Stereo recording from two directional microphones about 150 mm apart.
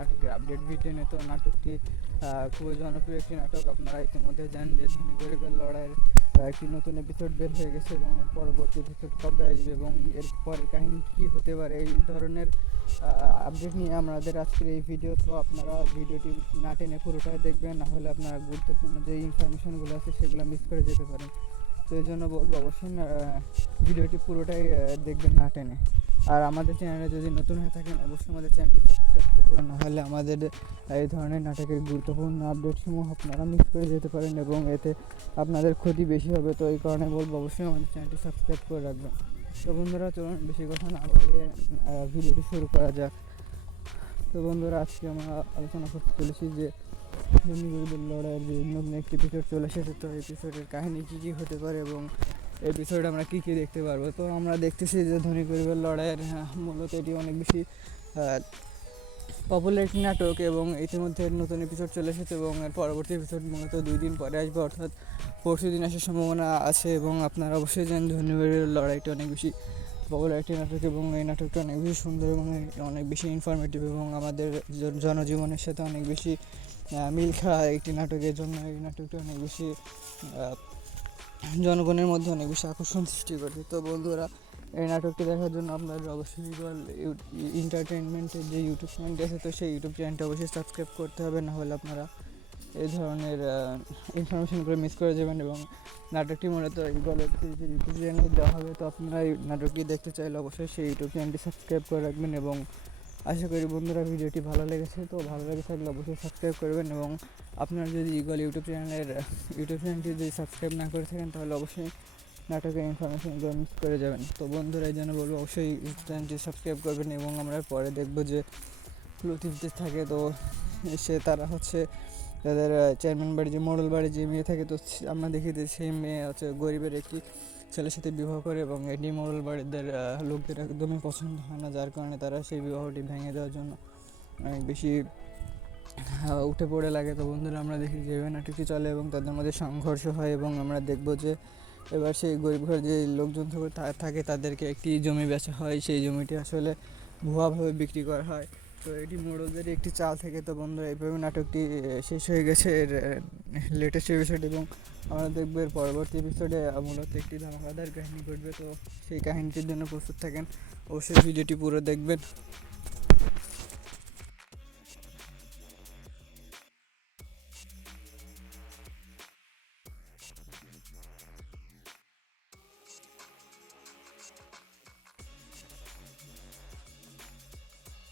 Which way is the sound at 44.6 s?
15° right (ahead or behind).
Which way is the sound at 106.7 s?
Centre (ahead or behind).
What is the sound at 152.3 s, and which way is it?
Speech, 60° right (ahead or behind).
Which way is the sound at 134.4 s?
40° right (ahead or behind).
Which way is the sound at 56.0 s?
Centre (ahead or behind).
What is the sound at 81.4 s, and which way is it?
A man's voice, 50° right (ahead or behind).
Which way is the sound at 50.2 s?
Centre (ahead or behind).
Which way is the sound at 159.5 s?
Centre (ahead or behind).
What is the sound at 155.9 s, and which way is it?
Speech, 25° right (ahead or behind).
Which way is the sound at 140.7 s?
20° right (ahead or behind).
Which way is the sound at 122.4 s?
30° right (ahead or behind).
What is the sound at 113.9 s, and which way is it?
Speech, 55° right (ahead or behind).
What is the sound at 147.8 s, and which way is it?
Speech, 50° right (ahead or behind).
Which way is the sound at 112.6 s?
20° right (ahead or behind).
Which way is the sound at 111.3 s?
Centre (ahead or behind).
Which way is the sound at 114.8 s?
80° right.